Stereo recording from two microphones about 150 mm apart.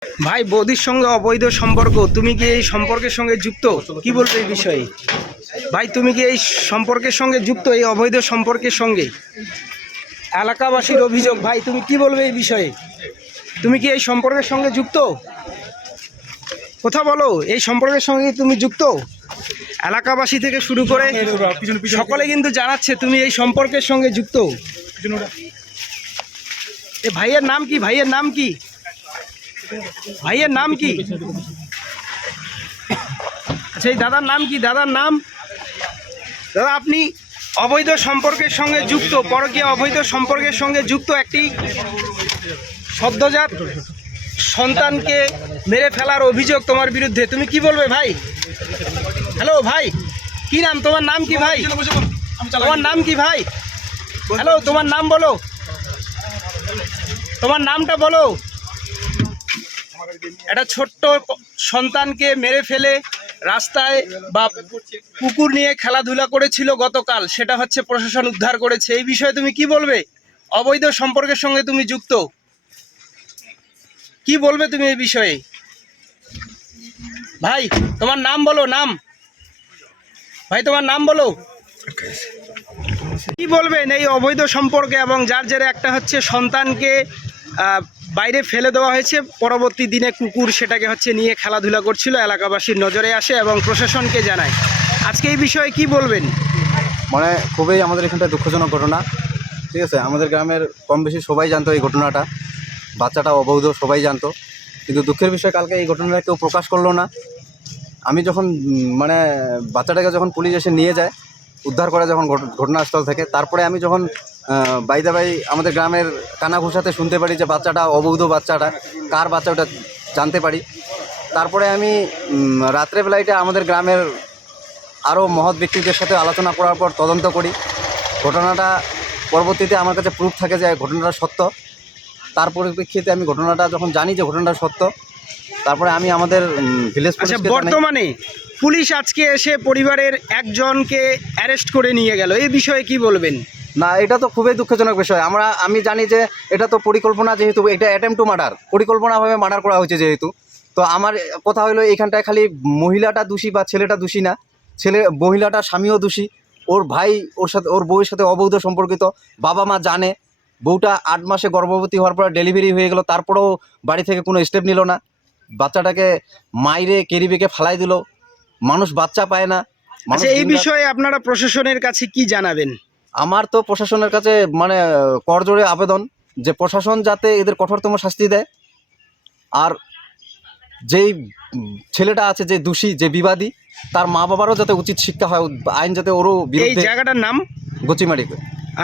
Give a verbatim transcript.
ভাই, বৌদির সঙ্গে অবৈধ সম্পর্ক, তুমি কি এই সম্পর্কের সঙ্গে যুক্ত? কি বলবে এই বিষয়ে? ভাই, তুমি কি এই সম্পর্কের সঙ্গে যুক্ত, এই অবৈধ সম্পর্কের সঙ্গে? এলাকাবাসীর অভিযোগ। ভাই, তুমি কি বলবে এই বিষয়ে? তুমি কি এই সম্পর্কের সঙ্গে যুক্ত? কথা বলো, এই সম্পর্কের সঙ্গে তুমি যুক্ত? এলাকাবাসী থেকে শুরু করে সকলে কিন্তু জানাচ্ছে তুমি এই সম্পর্কের সঙ্গে যুক্ত। এ ভাইয়ের নাম কি? ভাইয়ের নাম কি? ভাইয়ের নাম কি? আচ্ছা, এই দাদার নাম কি? দাদার নাম? দাদা, আপনি অবৈধ সম্পর্কের সঙ্গে যুক্ত, পরকীয়া অবৈধ সম্পর্কের সঙ্গে যুক্ত। একটি সদ্যজাত সন্তানকে মেরে ফেলার অভিযোগ তোমার বিরুদ্ধে, তুমি কি বলবে ভাই? হ্যালো ভাই, কি নাম? তোমার নাম কি ভাই? তোমার নাম কি ভাই? হ্যালো, তোমার নাম বলো, তোমার নামটা বলো। একটা ছোট্ট সন্তানকে মেরে ফেলে রাস্তায় বা পুকুর নিয়ে খেলাধুলা করেছিল গতকাল, সেটা হচ্ছে প্রশাসন উদ্ধার করেছে। এই বিষয়ে তুমি কি বলবে? অবৈধ সম্পর্কের সঙ্গে তুমি যুক্ত, কি বলবে তুমি এই বিষয়ে? ভাই, তোমার নাম বলো, নাম ভাই, তোমার নাম বলো, কি বলবেন এই অবৈধ সম্পর্কে? এবং যার জেরে একটা হচ্ছে সন্তানকে বাইরে ফেলে দেওয়া হয়েছে, পরবর্তী দিনে কুকুর সেটাকে হচ্ছে নিয়ে খেলাধুলা করছিল, এলাকাবাসীর নজরে আসে এবং প্রশাসনকে জানায়। আজকে এই বিষয়ে কি বলবেন? মানে খুবই আমাদের এখানটা দুঃখজনক ঘটনা, ঠিক আছে। আমাদের গ্রামের কম বেশি সবাই জানতো এই ঘটনাটা, বাচ্চাটা অবৈধ সবাই জানতো, কিন্তু দুঃখের বিষয় কালকে এই ঘটনাটা কেউ প্রকাশ করলো না। আমি যখন মানে বাচ্চাটাকে যখন পুলিশ এসে নিয়ে যায় উদ্ধার করে যখন ঘটনাস্থল থেকে, তারপরে আমি যখন বাইদা বাই আমাদের গ্রামের কানাঘুষাতে শুনতে পারি যে বাচ্চাটা অবৈধ, বাচ্চাটা কার বাচ্চা ওটা জানতে পারি। তারপরে আমি রাত্রেবেলাইটা আমাদের গ্রামের আরও মহৎ ব্যক্তিদের সাথে আলোচনা করার পর তদন্ত করি। ঘটনাটা পরবর্তীতে আমার কাছে প্রুফ থাকে যে ঘটনাটা সত্য। তার পরিপ্রেক্ষিতে আমি ঘটনাটা যখন জানি যে ঘটনাটা সত্য, তারপরে আমি আমাদের ভিলেজ পুলিশ, বর্তমানে পুলিশ আজকে এসে পরিবারের একজনকে অ্যারেস্ট করে নিয়ে গেল, এই বিষয়ে কি বলবেন? না, এটা তো খুবই দুঃখজনক বিষয়। আমরা আমি জানি যে এটা তো পরিকল্পনা, যেহেতু এটা অ্যাটেম্প টু মার্ডার, পরিকল্পনাভাবে মার্ডার করা হয়েছে যেহেতু। তো আমার কথা হলো এইখানটায় খালি মহিলাটা দোষী বা ছেলেটা দোষী না, ছেলে মহিলাটা স্বামীও দোষী, ওর ভাই ওর সাথে ওর বউয়ের সাথে অবৈধ সম্পর্কিত, বাবা মা জানে। বউটা আট মাসে গর্ভবতী হওয়ার পর ডেলিভারি হয়ে গেল, তারপরেও বাড়ি থেকে কোনো স্টেপ নিল না, বাচ্চাটাকে মাইরে কেরিবেকে ফালাই দিল। মানুষ বাচ্চা পায় না। এই বিষয়ে আপনারা প্রশাসনের কাছে কি জানাবেন? আমার তো প্রশাসনের কাছে মানে করজোড়ে আবেদন যে প্রশাসন যাতে এদের কঠোরতম শাস্তি দেয়, আর যেই ছেলেটা আছে যে দোষী, যে বিবাদী, তার মা বাবারও যাতে উচিত শিক্ষা হয়, আইন যাতে ওরও। এই জায়গাটার নাম গচিমারি।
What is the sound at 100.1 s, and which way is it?
Speech, 50° right (ahead or behind).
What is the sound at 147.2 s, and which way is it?
A man's voice, 10° right (ahead or behind).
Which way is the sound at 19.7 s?
5° right (ahead or behind).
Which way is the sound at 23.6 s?
Centre (ahead or behind).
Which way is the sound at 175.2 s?
35° right (ahead or behind).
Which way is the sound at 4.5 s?
15° right (ahead or behind).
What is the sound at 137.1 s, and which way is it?
Speech, 5° right (ahead or behind).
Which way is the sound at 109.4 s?
35° right (ahead or behind).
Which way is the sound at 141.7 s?
5° right (ahead or behind).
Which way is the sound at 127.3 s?
35° right (ahead or behind).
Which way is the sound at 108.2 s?
35° right (ahead or behind).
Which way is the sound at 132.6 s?
35° right (ahead or behind).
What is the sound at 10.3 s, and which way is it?
A man's voice, 10° left (ahead or behind).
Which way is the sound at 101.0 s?
35° right (ahead or behind).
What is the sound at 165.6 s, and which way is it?
A man's voice, 35° right (ahead or behind).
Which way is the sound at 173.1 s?
35° right (ahead or behind).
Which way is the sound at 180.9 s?
35° right (ahead or behind).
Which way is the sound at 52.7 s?
5° right (ahead or behind).